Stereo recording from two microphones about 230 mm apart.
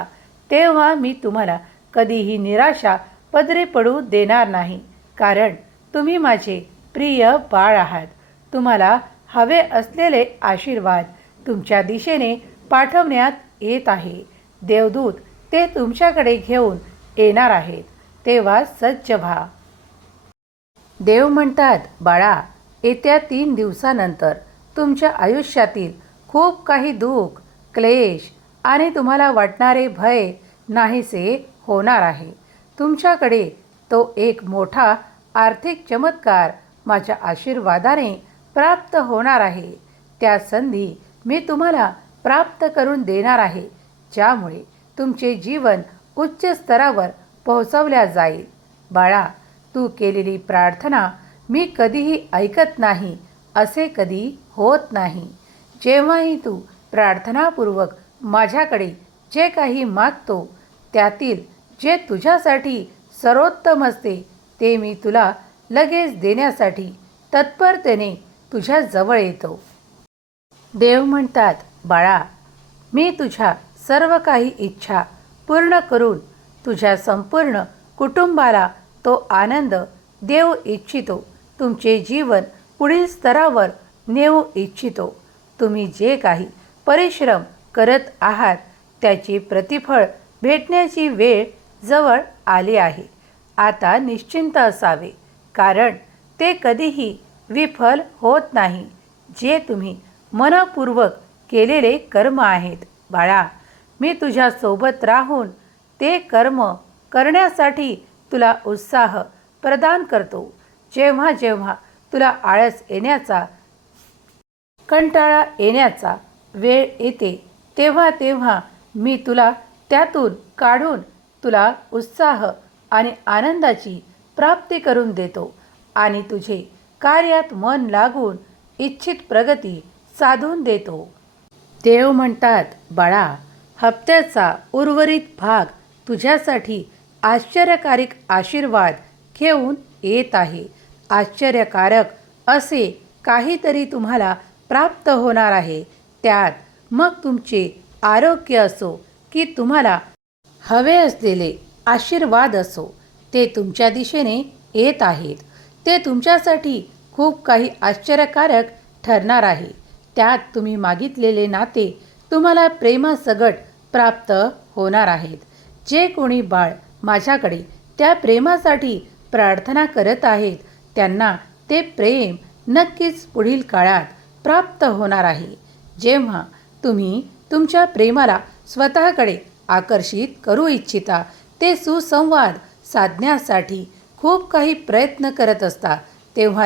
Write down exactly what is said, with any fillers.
तेव्हा मी तुम्हाला कधीही निराशा पदरी पडू देणार नाही, कारण तुम्ही माझे प्रिय बाळ आहात. तुम्हाला हवे असलेले आशीर्वाद तुमच्या दिशेने पाठवण्यात येत आहे. देवदूत ते तुमच्याकडे घेऊन येणार आहेत, तेव्हा सज्ज व्हा. देव म्हणतात, बाळा, येत्या तीन दिवसानंतर तुमच्या आयुष्यातील खूप काही दुःख, क्लेश आणि तुम्हाला वाटणारे भय नाहीसे होणार आहे. तुमच्याकडे तो एक मोठा आर्थिक चमत्कार माझ्या आशीर्वादाने प्राप्त होणार आहे. त्या संधी मी तुम्हाला प्राप्त करून देणार आहे, ज्यामुळे तुमचे जीवन उच्च स्तरावर पोहोचवल्या जाईल. बाळा, तू केलेली प्रार्थना मी कधीही ऐकत नाही असे कधी होत नाही. जेव्हाही तू प्रार्थनापूर्वक माझ्याकडे जे काही मागतो त्यातील जे तुझ्यासाठी सर्वोत्तम असते ते मी तुला लगेच देण्यासाठी तत्परतेने तुझ्या जवळ येतो. देव म्हणतात, बाळा, मी तुझ्या सर्व काही इच्छा पूर्ण करून तुझ्या संपूर्ण कुटुंबाला तो आनंद देऊ इच्छितो. तुमचे जीवन पुढील स्तरावर नेऊ इच्छितो. तुम्ही जे काही परिश्रम करत आहात त्याचे प्रतिफळ भेटण्याची वेळ जवळ आली आहे. आता निश्चिंत असावे, कारण ते कधीही विफल होत नाही. जे तुम्ही मनपूर्वक केलेले कर्म आहेत, बाळा, मी तुझ्यासोबत राहून ते कर्म करण्यासाठी तुला उत्साह प्रदान करतो. जेव्हा जेव्हा तुला आळस येण्याचा, कंटाळा येण्याचा वेळ येते, तेव्हा तेव्हा मी तुला त्यातून काढून तुला उत्साह आणि आनंदाची प्राप्ती करून देतो आणि तुझे कार्यात मन लागून इच्छित प्रगती साधून देतो. देव म्हणतात, बाळा, हप्त्याचा उर्वरित भाग तुझ्यासाठी आश्चर्यकारक आशीर्वाद घेऊन येत आहे. आश्चर्यकारक असे काहीतरी तुम्हाला प्राप्त होणार आहे. त्यात मग तुमचे आरोग्य असो की तुम्हाला हवे असलेले आशीर्वाद असो, ते तुमच्या दिशेने येत आहेत. ते तुमच्यासाठी खूप काही आश्चर्यकारक ठरणार आहे. त्यात तुम्ही मागितलेले नाते तुम्हाला प्रेमासकट प्राप्त होणार आहेत. जे कोणी बाळ माझ्याकडे त्या प्रेमासाठी प्रार्थना करत आहेत त्यांना ते प्रेम नक्कीच पुढील काळात प्राप्त होणार आहे. जेव्हा तुम्ही तुमच्या प्रेमाला स्वतःकडे आकर्षित करू इच्छिता, ते सुसंवाद साधण्यासाठी खूप काही प्रयत्न करत असता, तेव्हा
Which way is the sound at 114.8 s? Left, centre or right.
Centre.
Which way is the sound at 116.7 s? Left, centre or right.
Centre.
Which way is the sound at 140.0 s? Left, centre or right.
Centre.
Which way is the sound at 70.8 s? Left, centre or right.
Centre.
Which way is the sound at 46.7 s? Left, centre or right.
Centre.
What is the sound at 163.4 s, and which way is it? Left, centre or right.
Speech, centre.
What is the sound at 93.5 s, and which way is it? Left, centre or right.
A woman's voice, centre.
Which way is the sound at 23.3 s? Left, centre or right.
Centre.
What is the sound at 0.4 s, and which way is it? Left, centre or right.
A woman's voice, centre.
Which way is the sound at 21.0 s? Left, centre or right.
Centre.